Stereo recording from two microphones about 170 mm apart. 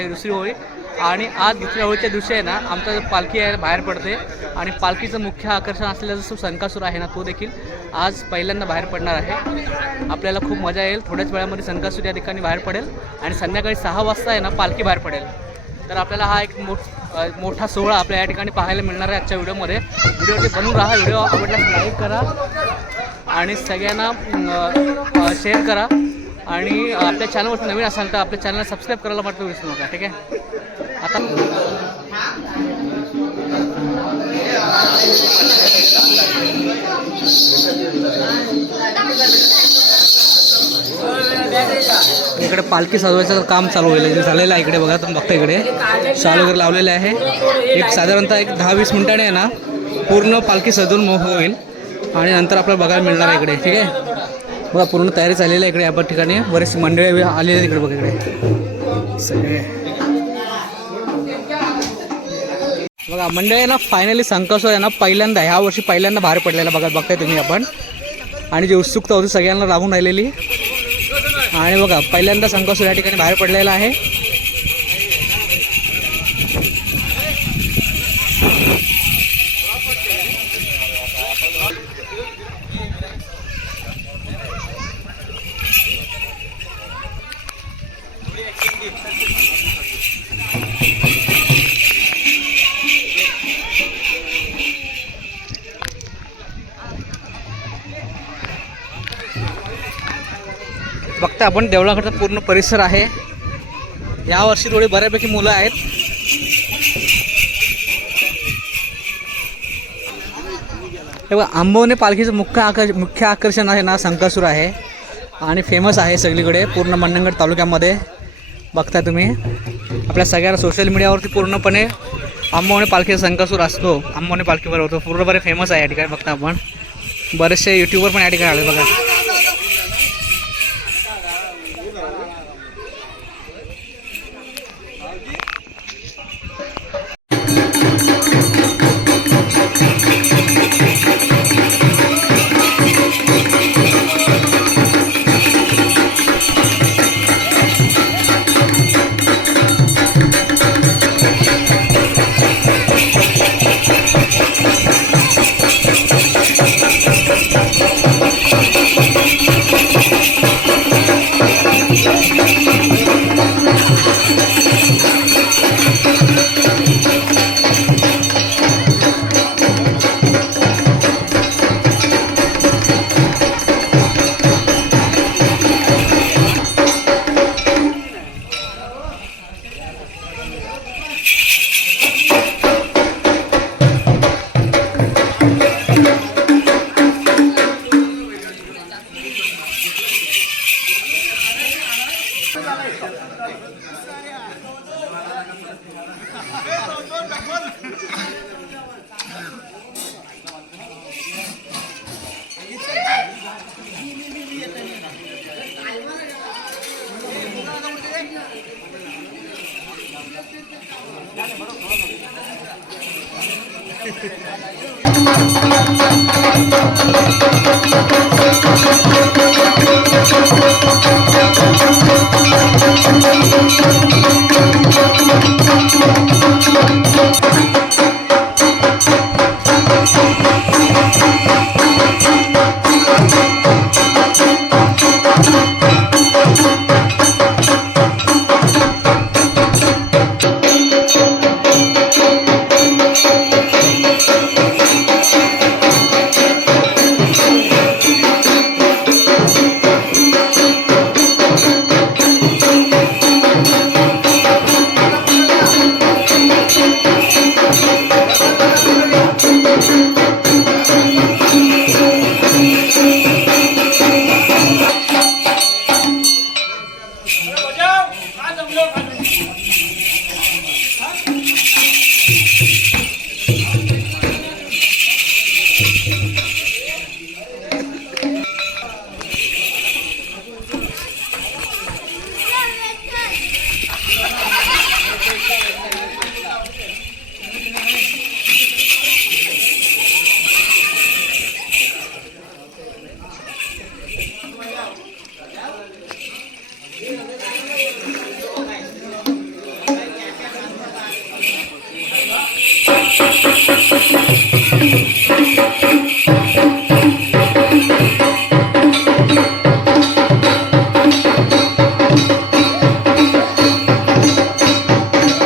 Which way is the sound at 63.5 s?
35° right (ahead or behind).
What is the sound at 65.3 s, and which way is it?
Speech, 15° right (ahead or behind).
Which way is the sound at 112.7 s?
15° right (ahead or behind).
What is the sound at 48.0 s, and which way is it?
A man's voice, 40° right (ahead or behind).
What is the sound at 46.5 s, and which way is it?
A man's voice, 45° right (ahead or behind).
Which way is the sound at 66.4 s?
25° right (ahead or behind).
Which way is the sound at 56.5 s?
15° right (ahead or behind).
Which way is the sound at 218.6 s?
Centre (ahead or behind).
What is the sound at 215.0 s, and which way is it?
Music, 15° left (ahead or behind).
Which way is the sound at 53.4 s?
30° right (ahead or behind).